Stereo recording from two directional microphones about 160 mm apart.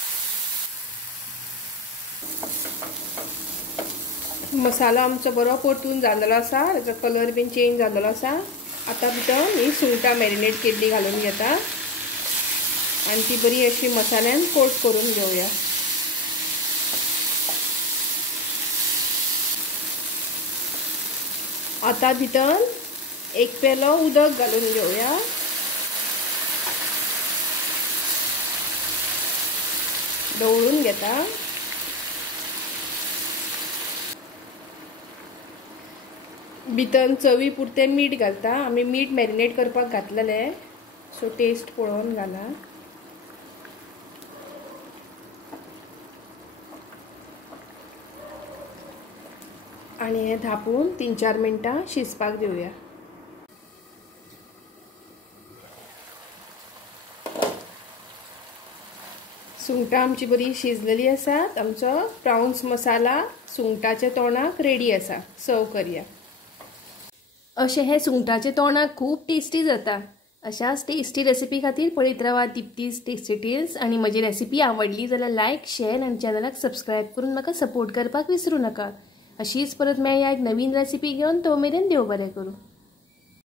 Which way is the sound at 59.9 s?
55° left (ahead or behind).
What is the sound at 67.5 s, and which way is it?
A woman's voice, 25° left (ahead or behind).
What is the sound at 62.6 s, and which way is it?
A woman's voice, 50° left (ahead or behind).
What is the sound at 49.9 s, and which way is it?
A woman's voice, 55° left (ahead or behind).